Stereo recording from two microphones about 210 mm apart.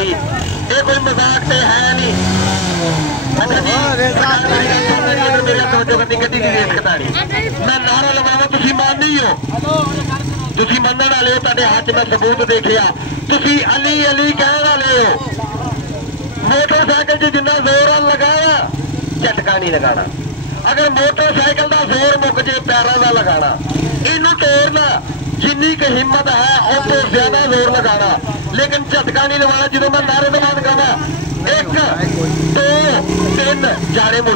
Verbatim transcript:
ये कोई मजाक से है नहीं। मैं नारा लवावा तुसी मान नहीं हो, तुसी मनने वाले हो, तुहाडे हाथ में सबूत देखिया, तुसी अली अली कहने वाले हो। मोटरसाइकिल च जिन्ना जोर लगाया झटका नहीं लगाना, अगर मोटरसाइकिल का जोर मुक जे पैरों का लगाना, इनू तोड़ना जिन्नी की हिम्मत है उस तो ज्यादा जोर लगाना, लेकिन झटका नहीं लगाना। जो मैं नारे दौरान कहा एक दो तीन जाने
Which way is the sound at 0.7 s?
60° left (ahead or behind).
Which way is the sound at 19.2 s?
60° left (ahead or behind).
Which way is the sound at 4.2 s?
55° left (ahead or behind).